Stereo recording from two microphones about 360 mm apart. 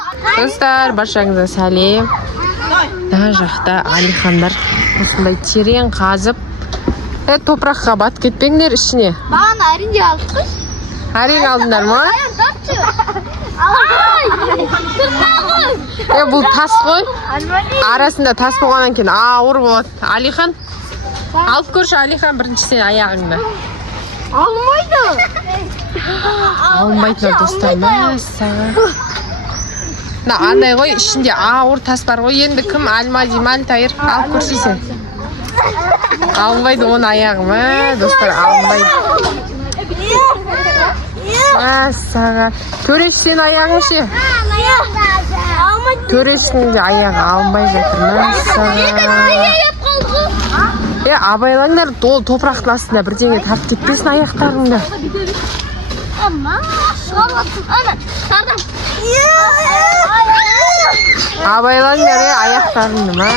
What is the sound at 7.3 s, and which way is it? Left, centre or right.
Speech, centre.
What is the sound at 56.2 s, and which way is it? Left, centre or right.
A child's voice, centre.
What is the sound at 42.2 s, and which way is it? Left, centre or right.
Speech, centre.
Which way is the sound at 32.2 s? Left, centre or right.
Centre.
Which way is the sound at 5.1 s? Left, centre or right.
Centre.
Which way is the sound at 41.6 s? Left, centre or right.
Centre.